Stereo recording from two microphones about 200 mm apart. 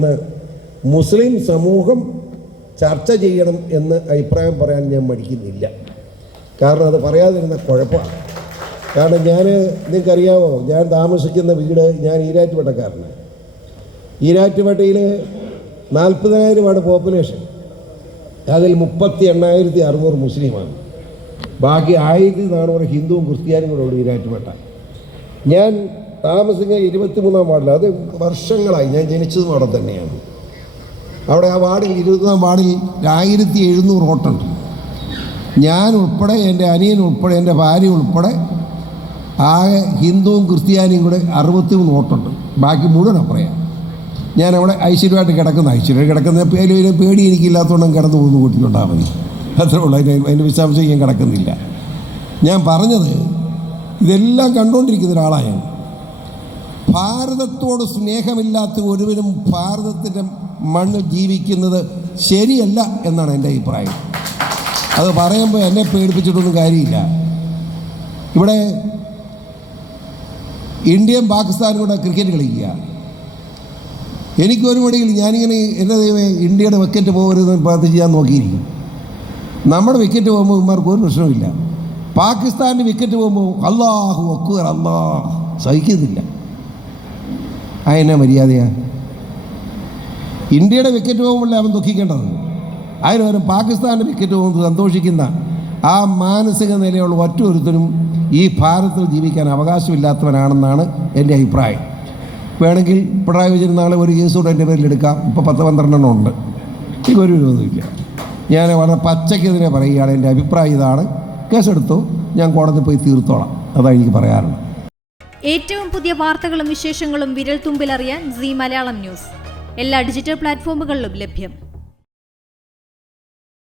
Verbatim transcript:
മുസ്ലിം സമൂഹം ചർച്ച ചെയ്യണം എന്ന് അഭിപ്രായം പറയാൻ ഞാൻ മടിക്കുന്നില്ല. കാരണം അത് പറയാതിരുന്ന കുഴപ്പമാണ്. കാരണം ഞാൻ നിങ്ങൾക്കറിയാമോ, ഞാൻ താമസിക്കുന്ന വീട്, ഞാൻ ഈരാറ്റുപേട്ടക്കാരനാണ്. ഈരാറ്റുപേട്ടയിൽ നാൽപ്പതിനായിരമാണ് പോപ്പുലേഷൻ. അതിൽ മുപ്പത്തി എണ്ണായിരത്തി അറുന്നൂറ് മുസ്ലിമാണ്. ബാക്കി ആയിരത്തി നാനൂറ് ഹിന്ദുവും ക്രിസ്ത്യാനും കൂടെ ഉള്ളു ഈരാറ്റുപേട്ട. ഞാൻ താമസിക്കുന്ന ഇരുപത്തി മൂന്നാം വാർഡിൽ, അത് വർഷങ്ങളായി, ഞാൻ ജനിച്ചതും അവിടെ തന്നെയാണ്. അവിടെ ആ വാർഡിൽ ഇരുപതാം വാർഡിൽ ആയിരത്തി എഴുന്നൂറ് വോട്ടുണ്ട്. ഞാൻ ഉൾപ്പെടെ, എൻ്റെ അനിയൻ ഉൾപ്പെടെ, എൻ്റെ ഭാര്യ ഉൾപ്പെടെ ആകെ ഹിന്ദുവും ക്രിസ്ത്യാനിയും കൂടെ അറുപത്തി മൂന്ന് വോട്ടുണ്ട്. ബാക്കി മുഴുവൻ അപ്പുറയാണ്. ഞാൻ അവിടെ ഐശ്വര്യമായിട്ട് കിടക്കുന്ന ഐശ്വര്യം കിടക്കുന്ന പേര് പേടി എനിക്കില്ലാത്തതുകൊണ്ടും കിടന്നു പോകുന്നു കൂട്ടിക്കൊണ്ടാൽ മതി. അത്രേ ഉള്ളൂ. അതിന് അതിൻ്റെ വിശദാംശം ഞാൻ കിടക്കുന്നില്ല. ഞാൻ പറഞ്ഞത്, ഇതെല്ലാം കണ്ടുകൊണ്ടിരിക്കുന്ന ഒരാളാണ്. ഭാരതത്തോട് സ്നേഹമില്ലാത്ത ഒരുവരും ഭാരതത്തിൻ്റെ മണ്ണിൽ ജീവിക്കുന്നത് ശരിയല്ല എന്നാണ് എൻ്റെ അഭിപ്രായം. അത് പറയുമ്പോൾ എന്നെ പേടിപ്പിച്ചിട്ടൊന്നും കാര്യമില്ല. ഇവിടെ ഇന്ത്യയും പാകിസ്ഥാനും കൂടെ ക്രിക്കറ്റ് കളിക്കുക. എനിക്കൊരു മടിയിൽ ഞാനിങ്ങനെ എൻ്റെ ദൈവമേ ഇന്ത്യയുടെ വിക്കറ്റ് പോകരുതെന്ന് പ്രാർത്ഥിച്ച് ഞാൻ നോക്കിയിരിക്കും. നമ്മുടെ വിക്കറ്റ് പോകുമ്പോൾ ഇവന്മാർക്ക് ഒരു പ്രശ്നമില്ല. പാകിസ്ഥാൻ്റെ വിക്കറ്റ് പോകുമ്പോൾ അല്ലാഹു അക്ബർ, അല്ലാഹ് സഹിക്കുന്നില്ല. അതിനെ മര്യാദയാണ്. ഇന്ത്യയുടെ വിക്കറ്റ് പോകുമ്പോഴേ അവൻ ദുഃഖിക്കേണ്ടത്. അതിന് പകരം പാകിസ്ഥാൻ്റെ വിക്കറ്റ് പോകുമ്പോൾ സന്തോഷിക്കുന്ന ആ മാനസിക നിലയുള്ള ഒറ്റ ഒരുത്തനും ഈ ഭാരതത്തിൽ ജീവിക്കാൻ അവകാശമില്ലാത്തവനാണെന്നാണ് എൻ്റെ അഭിപ്രായം. വേണമെങ്കിൽ പിണറായി വിജയൻ നാളെ ഒരു കേസ് കൂടെ എൻ്റെ പേരിൽ എടുക്കാം. ഇപ്പോൾ പത്ത് പന്ത്രണ്ടെണ്ണം ഉണ്ട്. എനിക്കൊരു വിരോധമില്ല. ഞാൻ വളരെ പച്ചയ്ക്കെതിരെ പറയുകയാണ്. എൻ്റെ അഭിപ്രായം ഇതാണ്. കേസെടുത്തു, ഞാൻ കോടതി പോയി തീർത്തോളാം. അതാണ് എനിക്ക് പറയാറുള്ളത്. ഏറ്റവും പുതിയ വാർത്തകളും വിശേഷങ്ങളും വിരൽ തുമ്പിലറിയാൻ സീ മലയാളം ന്യൂസ് എല്ലാ ഡിജിറ്റൽ പ്ലാറ്റ്ഫോമുകളിലും ലഭ്യം.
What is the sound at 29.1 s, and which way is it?
Speech, 20° right (ahead or behind).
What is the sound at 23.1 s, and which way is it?
Speech, 45° right (ahead or behind).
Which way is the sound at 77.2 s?
40° right (ahead or behind).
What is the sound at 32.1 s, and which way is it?
Speech, 20° right (ahead or behind).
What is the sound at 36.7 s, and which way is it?
A man's voice, 65° right (ahead or behind).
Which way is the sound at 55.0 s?
35° right (ahead or behind).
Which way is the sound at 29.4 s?
45° right (ahead or behind).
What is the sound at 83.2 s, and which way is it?
A man's voice, 25° right (ahead or behind).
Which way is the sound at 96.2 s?
70° right (ahead or behind).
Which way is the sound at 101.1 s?
70° right (ahead or behind).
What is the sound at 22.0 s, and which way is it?
Speech, 25° right (ahead or behind).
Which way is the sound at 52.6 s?
15° right (ahead or behind).